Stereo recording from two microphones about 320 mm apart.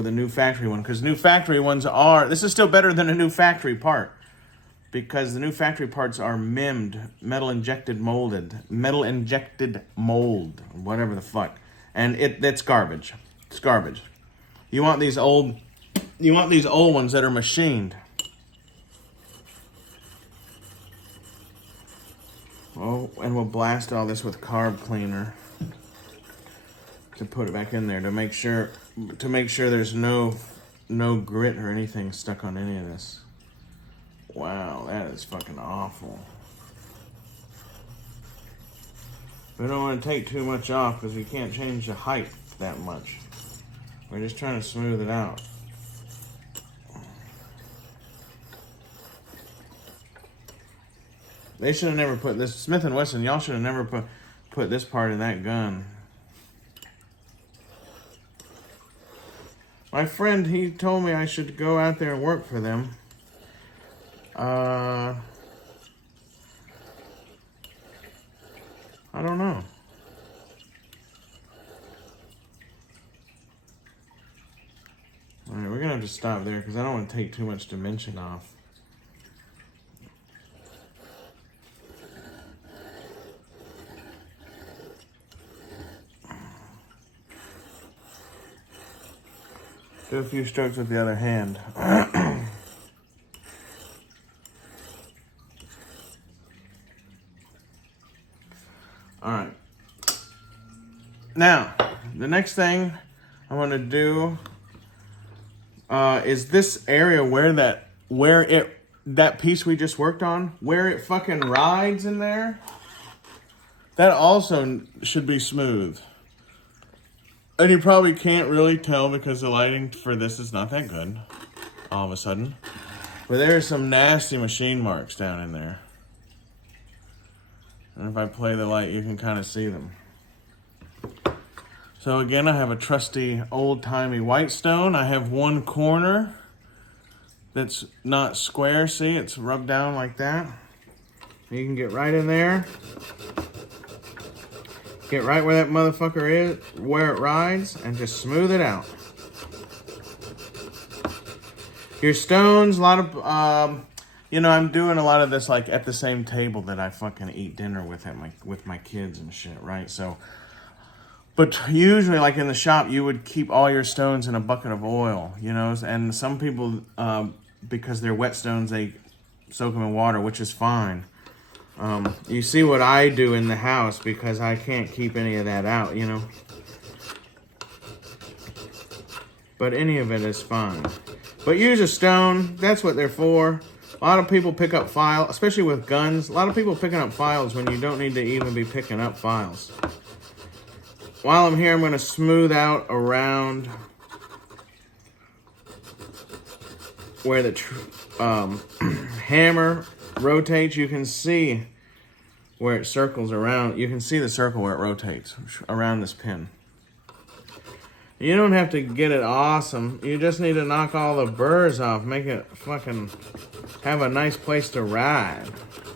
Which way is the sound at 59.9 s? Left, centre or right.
Centre.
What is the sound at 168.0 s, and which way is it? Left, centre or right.
Speech, centre.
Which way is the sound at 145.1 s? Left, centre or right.
Centre.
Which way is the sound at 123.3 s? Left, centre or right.
Centre.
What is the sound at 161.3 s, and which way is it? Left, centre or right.
Speech, centre.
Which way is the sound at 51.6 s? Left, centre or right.
Centre.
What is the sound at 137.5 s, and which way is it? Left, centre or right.
Speech, centre.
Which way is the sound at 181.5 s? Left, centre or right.
Centre.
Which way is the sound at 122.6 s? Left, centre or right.
Centre.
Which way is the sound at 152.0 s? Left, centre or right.
Centre.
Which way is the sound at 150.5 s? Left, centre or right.
Centre.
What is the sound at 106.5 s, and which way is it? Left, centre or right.
Speech, centre.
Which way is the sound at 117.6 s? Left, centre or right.
Centre.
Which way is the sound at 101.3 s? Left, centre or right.
Centre.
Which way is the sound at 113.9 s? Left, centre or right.
Centre.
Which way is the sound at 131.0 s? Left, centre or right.
Centre.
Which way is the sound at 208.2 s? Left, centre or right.
Centre.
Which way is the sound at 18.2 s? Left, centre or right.
Centre.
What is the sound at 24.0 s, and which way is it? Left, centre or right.
Speech, centre.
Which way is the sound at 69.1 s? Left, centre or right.
Centre.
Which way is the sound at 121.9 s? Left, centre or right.
Centre.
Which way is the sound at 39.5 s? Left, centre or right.
Centre.